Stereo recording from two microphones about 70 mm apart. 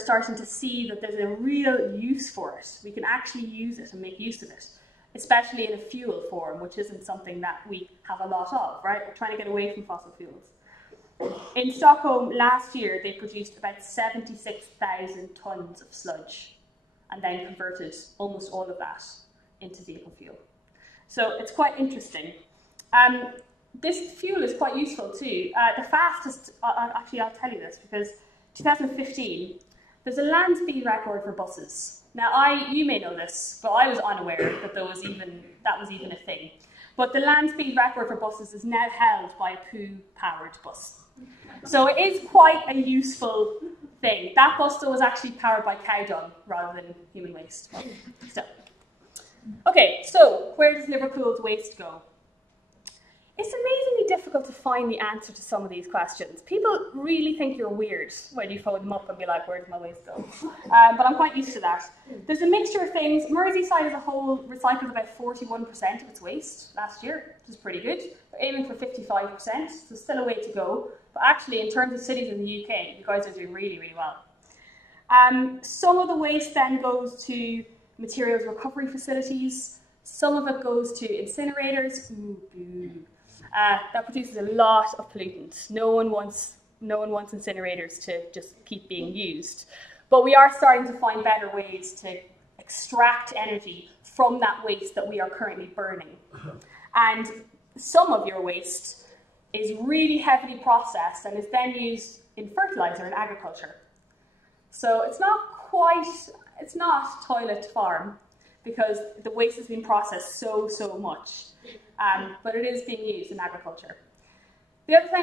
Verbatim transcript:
starting to see that there's a real use for it. We can actually use it and make use of it, especially in a fuel form, which isn't something that we have a lot of, right? We're trying to get away from fossil fuels. In Stockholm last year, they produced about seventy-six thousand tonnes of sludge and then converted almost all of that into vehicle fuel. So it's quite interesting. Um, this fuel is quite useful too. Uh, the fastest, uh, actually I'll tell you this, because two thousand fifteen, there's a land speed record for buses. Now I, you may know this, but I was unaware that there was even, that was even a thing. But the land speed record for buses is now held by a poo-powered bus. So it is quite a useful thing. That bus though was actually powered by cow dung rather than human waste. So, okay, so where does Liverpool's waste go? It's amazingly difficult to find the answer to some of these questions. People really think you're weird when you phone them up and be like, where does my waste go? Um, but I'm quite used to that. There's a mixture of things. Merseyside as a whole recycled about forty-one percent of its waste last year, which is pretty good. We're aiming for fifty-five percent, so still a way to go. But actually, in terms of cities in the U K, you guys are doing really, really well. Um, some of the waste then goes to materials recovery facilities. Some of it goes to incinerators. Ooh, boo. Uh, that produces a lot of pollutants. No one wants, no one wants incinerators to just keep being used. But we are starting to find better ways to extract energy from that waste that we are currently burning. And some of your waste is really heavily processed and is then used in fertilizer in agriculture. So it's not quite, it's not toilet farm, because the waste has been processed so, so much. Um, but it is being used in agriculture. The other thing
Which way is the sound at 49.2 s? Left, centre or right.
Right.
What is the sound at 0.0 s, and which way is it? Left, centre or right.
A woman's voice, right.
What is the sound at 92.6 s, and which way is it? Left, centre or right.
A woman's voice, right.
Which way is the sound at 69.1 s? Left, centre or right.
Right.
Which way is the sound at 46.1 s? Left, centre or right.
Right.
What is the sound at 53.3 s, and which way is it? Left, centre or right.
A woman's voice, right.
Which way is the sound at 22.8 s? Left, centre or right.
Right.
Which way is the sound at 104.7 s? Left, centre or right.
Right.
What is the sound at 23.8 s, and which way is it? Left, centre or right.
A woman's voice, right.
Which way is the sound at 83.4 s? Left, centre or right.
Right.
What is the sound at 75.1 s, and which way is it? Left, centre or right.
A woman's voice, right.